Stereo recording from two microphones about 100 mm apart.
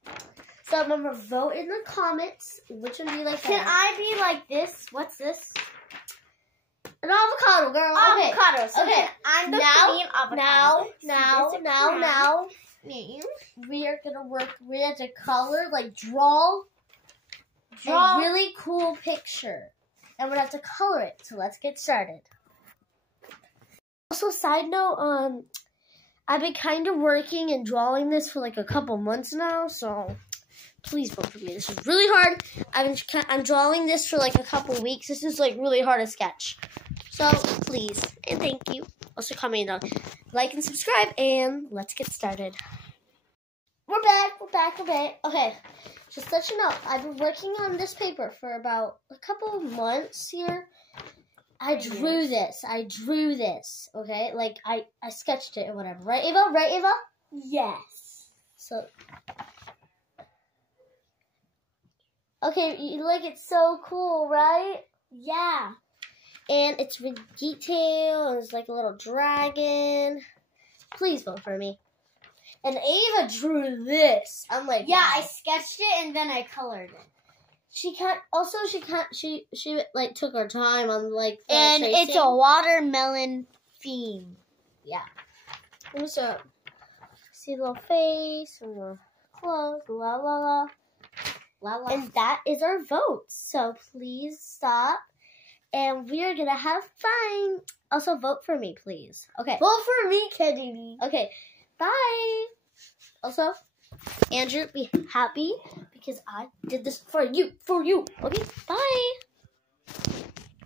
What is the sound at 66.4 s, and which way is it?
A child's voice, 65° left (ahead or behind).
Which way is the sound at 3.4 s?
20° right (ahead or behind).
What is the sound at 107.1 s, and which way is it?
A child's voice, 30° left (ahead or behind).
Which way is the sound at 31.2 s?
20° left (ahead or behind).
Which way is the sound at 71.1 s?
20° left (ahead or behind).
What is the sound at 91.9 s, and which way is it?
A child's voice, 20° left (ahead or behind).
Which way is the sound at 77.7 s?
20° left (ahead or behind).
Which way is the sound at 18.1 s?
30° left (ahead or behind).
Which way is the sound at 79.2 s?
55° left (ahead or behind).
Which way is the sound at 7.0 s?
25° left (ahead or behind).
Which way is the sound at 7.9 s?
25° right (ahead or behind).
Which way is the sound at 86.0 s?
35° left (ahead or behind).